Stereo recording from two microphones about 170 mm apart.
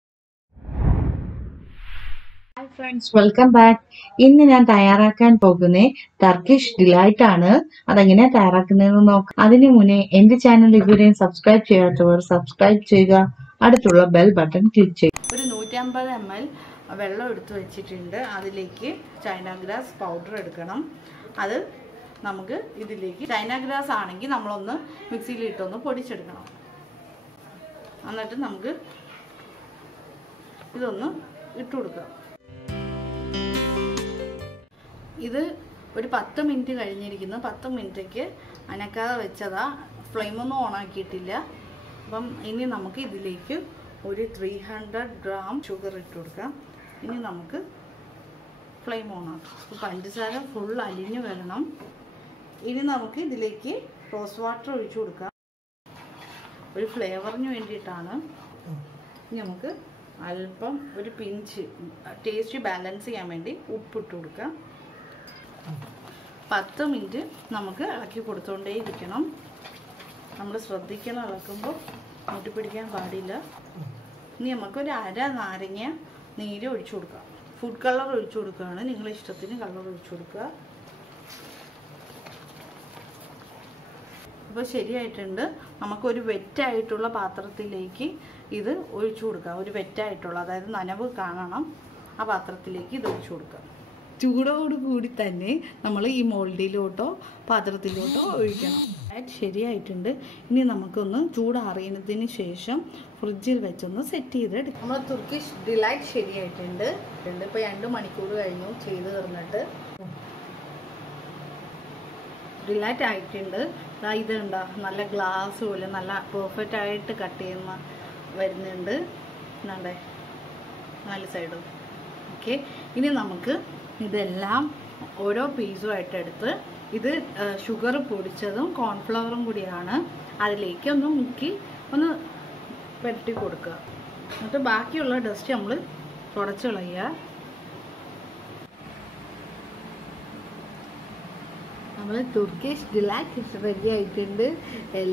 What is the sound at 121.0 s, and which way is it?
Speech, centre (ahead or behind).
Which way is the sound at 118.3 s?
5° left (ahead or behind).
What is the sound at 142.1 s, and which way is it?
Speech, 10° left (ahead or behind).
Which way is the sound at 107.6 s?
15° left (ahead or behind).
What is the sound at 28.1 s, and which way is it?
A woman's voice, centre (ahead or behind).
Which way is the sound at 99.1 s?
40° left (ahead or behind).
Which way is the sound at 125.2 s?
5° left (ahead or behind).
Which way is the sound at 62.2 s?
Centre (ahead or behind).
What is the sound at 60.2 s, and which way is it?
Speech, 15° right (ahead or behind).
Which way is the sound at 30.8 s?
Centre (ahead or behind).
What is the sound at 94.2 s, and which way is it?
A woman's voice, 45° left (ahead or behind).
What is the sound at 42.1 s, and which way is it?
Speech, 5° right (ahead or behind).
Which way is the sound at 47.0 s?
5° right (ahead or behind).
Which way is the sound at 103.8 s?
45° left (ahead or behind).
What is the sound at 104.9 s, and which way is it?
A woman's voice, 20° left (ahead or behind).